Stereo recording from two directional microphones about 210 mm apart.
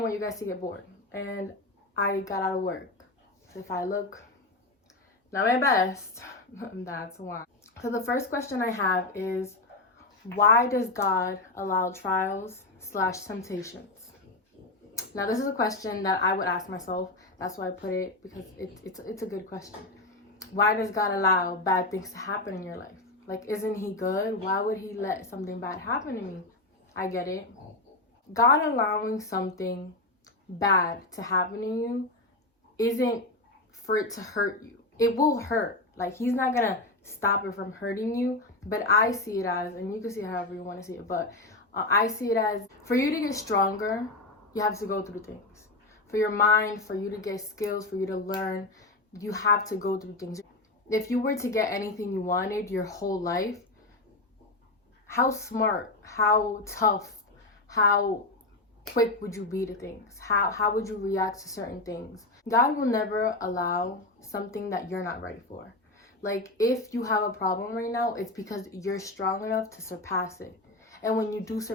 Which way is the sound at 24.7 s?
15° left (ahead or behind).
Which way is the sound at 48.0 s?
15° left (ahead or behind).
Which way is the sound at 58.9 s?
15° left (ahead or behind).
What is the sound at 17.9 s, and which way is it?
A woman's voice, 15° left (ahead or behind).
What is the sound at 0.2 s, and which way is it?
A woman's voice, 15° left (ahead or behind).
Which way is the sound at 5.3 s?
15° left (ahead or behind).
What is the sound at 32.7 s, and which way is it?
A woman's voice, 15° left (ahead or behind).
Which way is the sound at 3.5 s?
15° left (ahead or behind).